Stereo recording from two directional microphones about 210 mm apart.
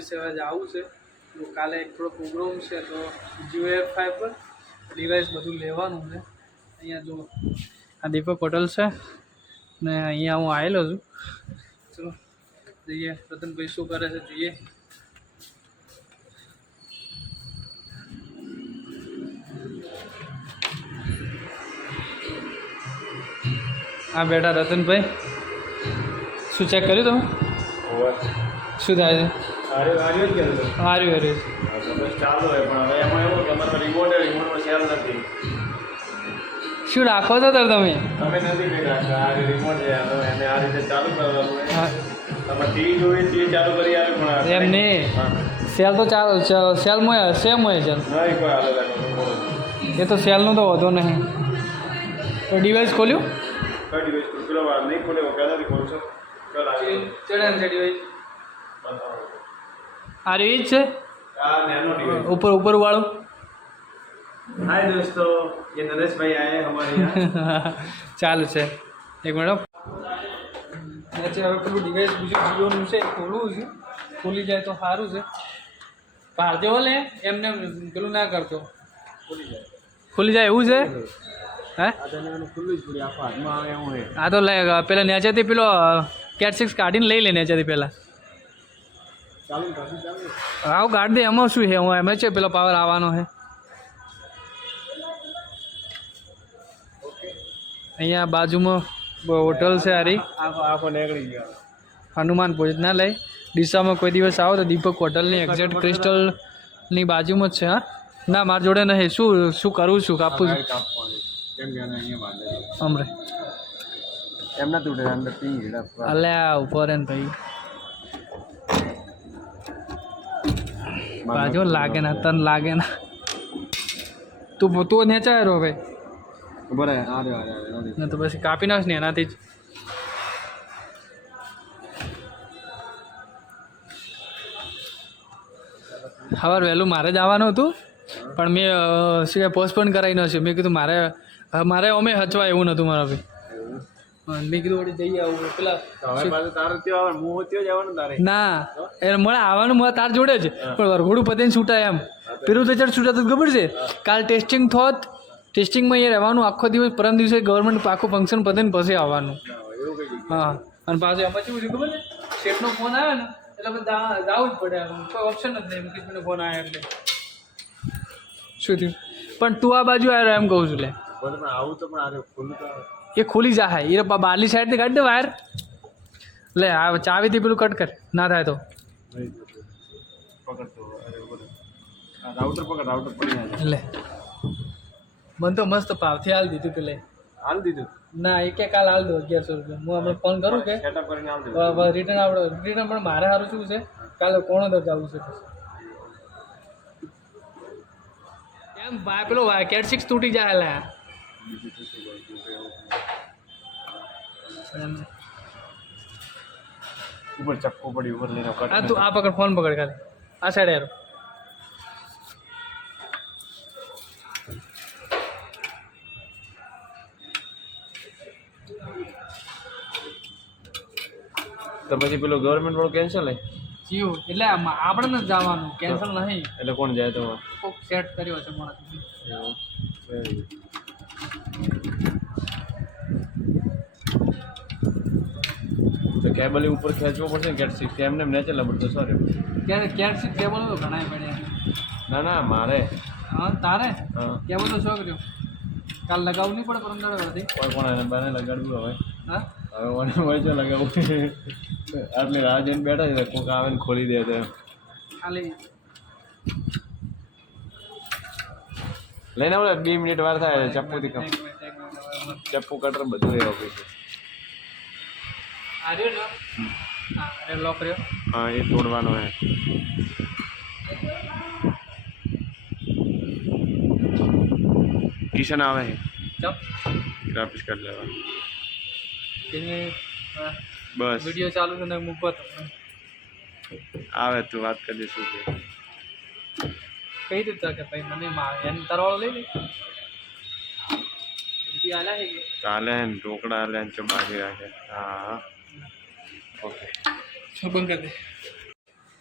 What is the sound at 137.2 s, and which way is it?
Speech, 10° left (ahead or behind).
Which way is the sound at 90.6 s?
15° left (ahead or behind).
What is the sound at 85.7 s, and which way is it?
Speech, 10° right (ahead or behind).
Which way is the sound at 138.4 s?
30° left (ahead or behind).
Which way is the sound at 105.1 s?
30° left (ahead or behind).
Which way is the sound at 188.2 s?
15° left (ahead or behind).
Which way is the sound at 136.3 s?
20° left (ahead or behind).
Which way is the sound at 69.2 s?
Centre (ahead or behind).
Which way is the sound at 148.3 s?
25° left (ahead or behind).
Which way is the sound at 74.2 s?
15° right (ahead or behind).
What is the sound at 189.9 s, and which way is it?
A man's voice, 15° left (ahead or behind).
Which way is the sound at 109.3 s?
20° left (ahead or behind).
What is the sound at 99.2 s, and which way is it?
Speech, 5° left (ahead or behind).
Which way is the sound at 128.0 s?
10° left (ahead or behind).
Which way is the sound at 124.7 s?
15° left (ahead or behind).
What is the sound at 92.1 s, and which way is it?
Speech, 20° left (ahead or behind).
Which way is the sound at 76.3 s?
20° right (ahead or behind).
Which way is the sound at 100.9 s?
35° right (ahead or behind).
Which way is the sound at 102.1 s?
10° left (ahead or behind).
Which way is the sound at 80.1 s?
Centre (ahead or behind).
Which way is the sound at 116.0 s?
25° left (ahead or behind).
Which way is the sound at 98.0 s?
15° left (ahead or behind).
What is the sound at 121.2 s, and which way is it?
Speech, 10° left (ahead or behind).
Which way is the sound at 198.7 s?
40° left (ahead or behind).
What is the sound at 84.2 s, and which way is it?
Speech, centre (ahead or behind).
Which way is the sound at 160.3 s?
20° left (ahead or behind).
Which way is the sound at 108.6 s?
Centre (ahead or behind).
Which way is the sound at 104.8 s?
Centre (ahead or behind).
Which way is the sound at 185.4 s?
10° left (ahead or behind).